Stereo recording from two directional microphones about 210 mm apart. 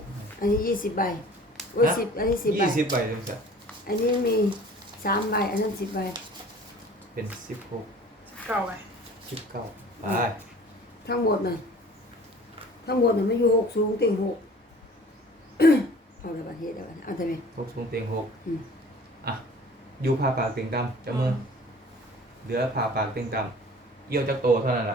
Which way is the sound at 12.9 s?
50° left (ahead or behind).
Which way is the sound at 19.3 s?
50° right (ahead or behind).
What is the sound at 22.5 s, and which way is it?
Speech, 50° right (ahead or behind).